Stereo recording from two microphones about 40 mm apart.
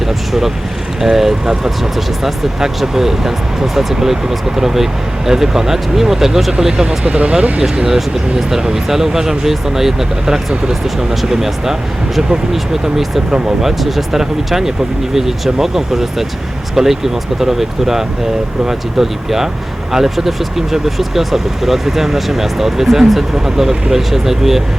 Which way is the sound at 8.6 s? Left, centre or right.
Centre.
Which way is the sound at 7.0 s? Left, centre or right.
Right.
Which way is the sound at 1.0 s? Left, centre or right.
Centre.